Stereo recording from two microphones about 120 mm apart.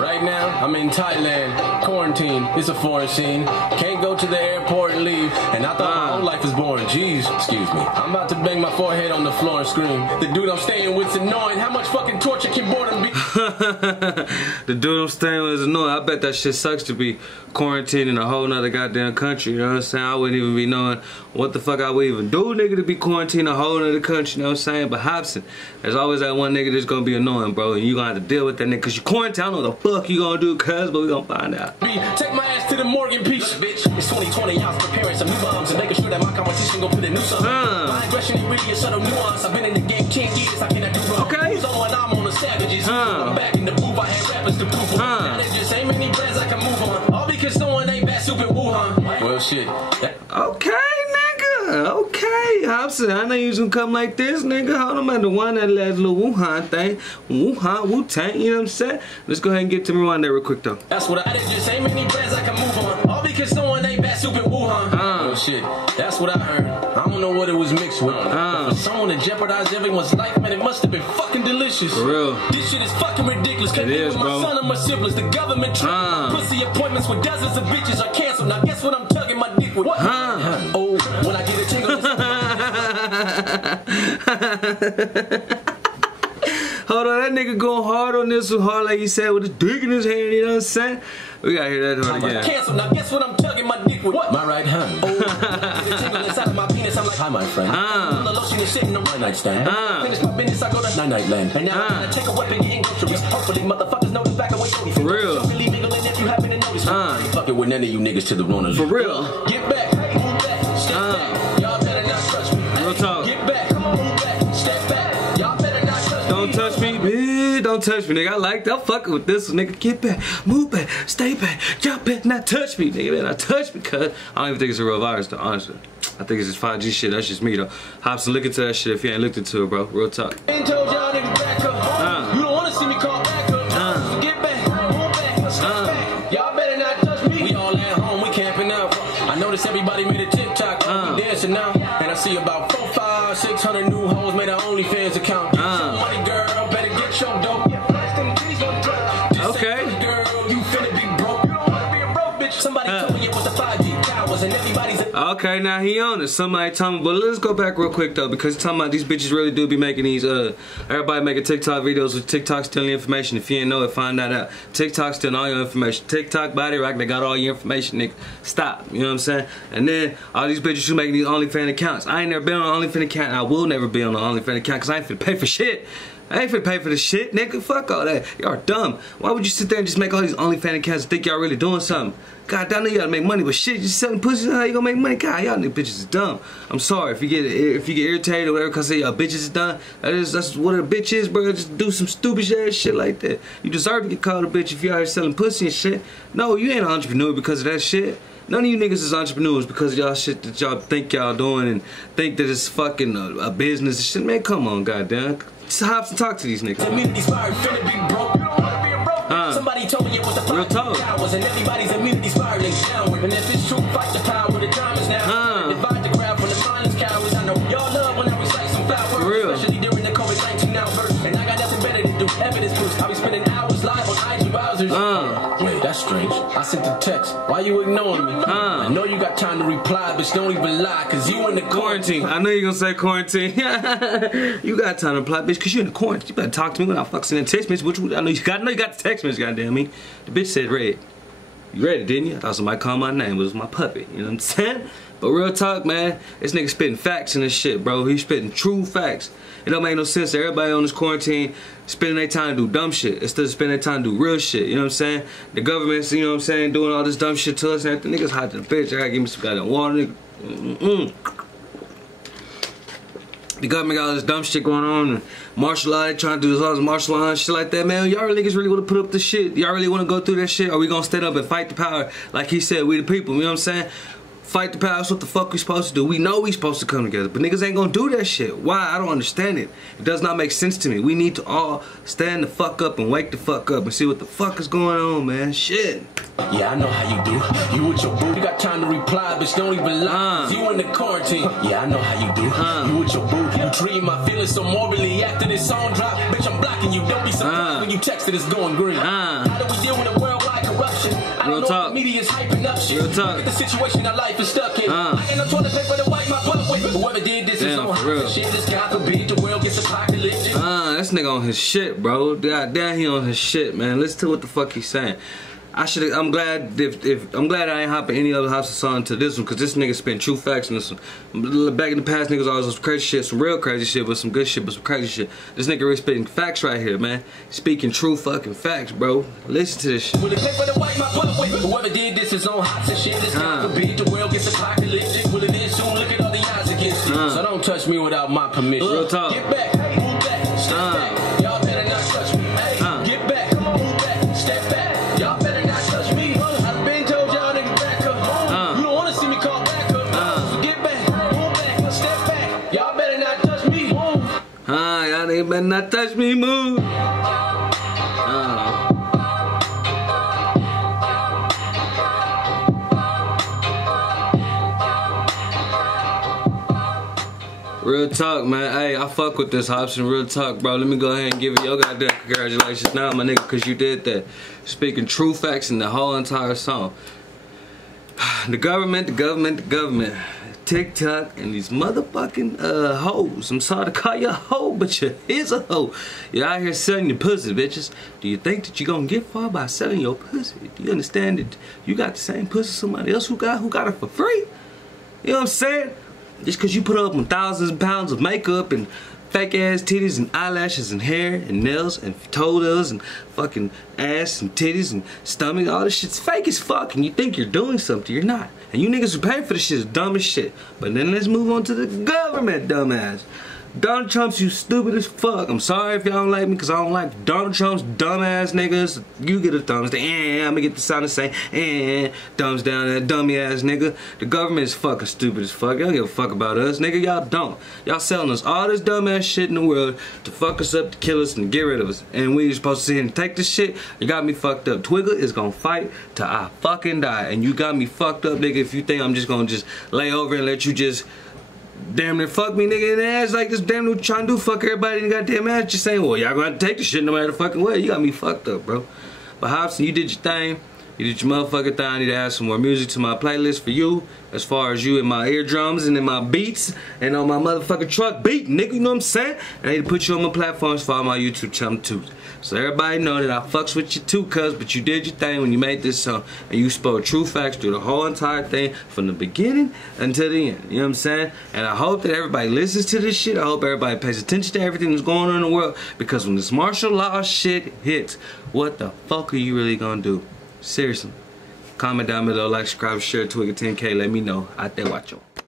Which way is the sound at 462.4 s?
5° right (ahead or behind).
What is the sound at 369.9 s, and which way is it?
Speech, centre (ahead or behind).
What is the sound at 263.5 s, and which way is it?
Speech, centre (ahead or behind).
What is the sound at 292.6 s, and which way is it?
Speech, 5° right (ahead or behind).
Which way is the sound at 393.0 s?
Centre (ahead or behind).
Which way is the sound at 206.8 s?
40° left (ahead or behind).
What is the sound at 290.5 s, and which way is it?
A man's voice, 40° left (ahead or behind).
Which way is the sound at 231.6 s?
Centre (ahead or behind).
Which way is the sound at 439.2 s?
Centre (ahead or behind).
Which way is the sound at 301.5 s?
Centre (ahead or behind).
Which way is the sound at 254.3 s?
5° right (ahead or behind).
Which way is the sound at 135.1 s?
30° left (ahead or behind).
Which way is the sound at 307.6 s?
Centre (ahead or behind).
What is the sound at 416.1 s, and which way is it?
Speech, centre (ahead or behind).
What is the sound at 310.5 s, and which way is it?
A man's voice, centre (ahead or behind).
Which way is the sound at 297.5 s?
Centre (ahead or behind).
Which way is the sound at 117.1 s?
Centre (ahead or behind).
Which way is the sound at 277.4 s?
5° right (ahead or behind).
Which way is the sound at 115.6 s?
40° left (ahead or behind).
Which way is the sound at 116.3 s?
Centre (ahead or behind).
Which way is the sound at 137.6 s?
45° left (ahead or behind).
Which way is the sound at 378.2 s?
Centre (ahead or behind).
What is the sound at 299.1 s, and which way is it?
Speech, 5° right (ahead or behind).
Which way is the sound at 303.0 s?
Centre (ahead or behind).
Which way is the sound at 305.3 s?
40° left (ahead or behind).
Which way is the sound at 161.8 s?
10° right (ahead or behind).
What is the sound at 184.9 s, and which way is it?
Speech, centre (ahead or behind).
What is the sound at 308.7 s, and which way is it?
Music, 45° left (ahead or behind).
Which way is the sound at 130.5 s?
40° left (ahead or behind).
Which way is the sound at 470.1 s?
10° right (ahead or behind).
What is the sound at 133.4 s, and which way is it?
Music, centre (ahead or behind).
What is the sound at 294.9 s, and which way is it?
Music, 50° left (ahead or behind).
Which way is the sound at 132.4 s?
35° left (ahead or behind).